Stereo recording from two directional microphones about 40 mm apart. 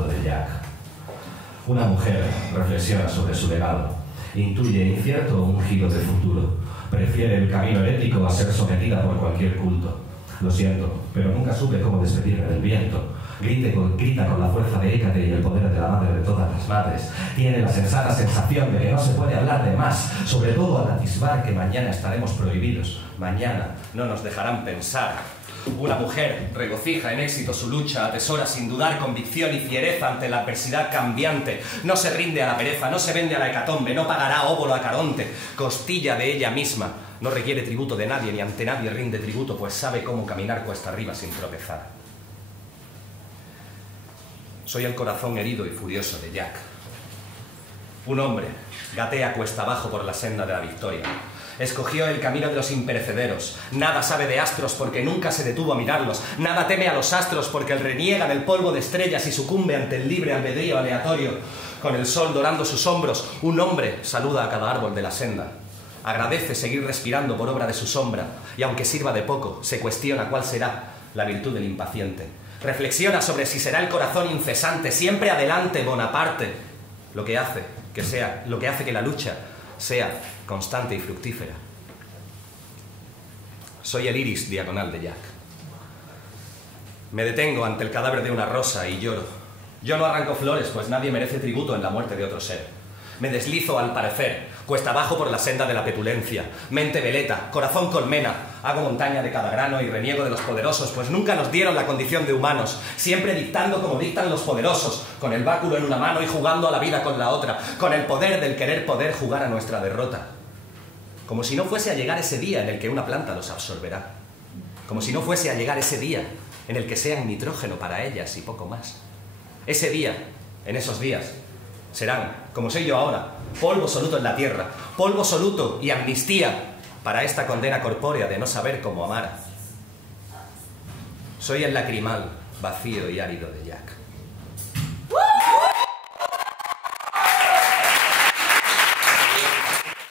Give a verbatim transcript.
de Jack. Una mujer reflexiona sobre su legado. Intuye incierto un giro de futuro. Prefiere el camino herético a ser sometida por cualquier culto. Lo siento, pero nunca supe cómo despedirme del viento. Grita con, grita con la fuerza de Hécate y el poder de la madre de todas las madres. Tiene la sensata sensación de que no se puede hablar de más, sobre todo al atisbar que mañana estaremos prohibidos. Mañana no nos dejarán pensar. Una mujer regocija en éxito su lucha, atesora sin dudar convicción y fiereza ante la adversidad cambiante. No se rinde a la pereza, no se vende a la hecatombe, no pagará óbolo a Caronte. Costilla de ella misma, no requiere tributo de nadie, ni ante nadie rinde tributo, pues sabe cómo caminar cuesta arriba sin tropezar. Soy el corazón herido y furioso de Jack. Un hombre gatea cuesta abajo por la senda de la victoria. Escogió el camino de los imperecederos. Nada sabe de astros porque nunca se detuvo a mirarlos. Nada teme a los astros porque él reniega del polvo de estrellas y sucumbe ante el libre albedrío aleatorio. Con el sol dorando sus hombros, un hombre saluda a cada árbol de la senda. Agradece seguir respirando por obra de su sombra y aunque sirva de poco, se cuestiona cuál será la virtud del impaciente. Reflexiona sobre si será el corazón incesante, siempre adelante Bonaparte, lo que hace que sea, lo que hace que la lucha sea constante y fructífera. Soy el iris diagonal de Jack. Me detengo ante el cadáver de una rosa y lloro. Yo no arranco flores, pues nadie merece tributo en la muerte de otro ser. Me deslizo al parecer, cuesta abajo por la senda de la petulencia. Mente veleta, corazón colmena, hago montaña de cada grano y reniego de los poderosos, pues nunca nos dieron la condición de humanos, siempre dictando como dictan los poderosos, con el báculo en una mano y jugando a la vida con la otra, con el poder del querer poder jugar a nuestra derrota. Como si no fuese a llegar ese día en el que una planta los absorberá. Como si no fuese a llegar ese día en el que sean nitrógeno para ellas y poco más. Ese día, en esos días, serán, como soy yo ahora, polvo soluto en la tierra, polvo soluto y amnistía para esta condena corpórea de no saber cómo amar. Soy el lacrimal, vacío y árido de Jack.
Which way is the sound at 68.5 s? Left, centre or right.
Centre.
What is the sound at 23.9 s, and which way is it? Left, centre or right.
Speech, centre.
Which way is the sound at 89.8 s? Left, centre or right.
Centre.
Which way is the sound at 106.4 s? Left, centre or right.
Left.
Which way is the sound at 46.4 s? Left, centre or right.
Centre.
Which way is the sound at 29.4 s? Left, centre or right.
Left.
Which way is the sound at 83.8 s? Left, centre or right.
Left.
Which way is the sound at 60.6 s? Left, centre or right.
Centre.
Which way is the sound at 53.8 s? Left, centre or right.
Centre.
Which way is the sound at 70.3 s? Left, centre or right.
Left.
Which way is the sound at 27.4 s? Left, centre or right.
Left.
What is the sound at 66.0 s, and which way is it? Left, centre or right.
Speech, centre.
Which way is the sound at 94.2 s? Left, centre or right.
Left.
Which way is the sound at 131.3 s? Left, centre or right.
Left.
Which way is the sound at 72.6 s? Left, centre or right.
Centre.